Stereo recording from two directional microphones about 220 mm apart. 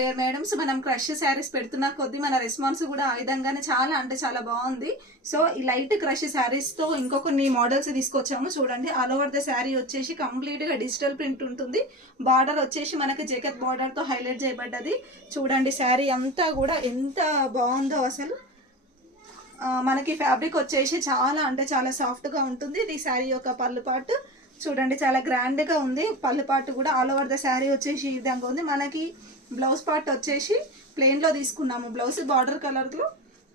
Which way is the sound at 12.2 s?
30° right (ahead or behind).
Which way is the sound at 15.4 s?
25° right (ahead or behind).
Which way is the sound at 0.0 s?
15° right (ahead or behind).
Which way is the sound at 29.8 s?
15° right (ahead or behind).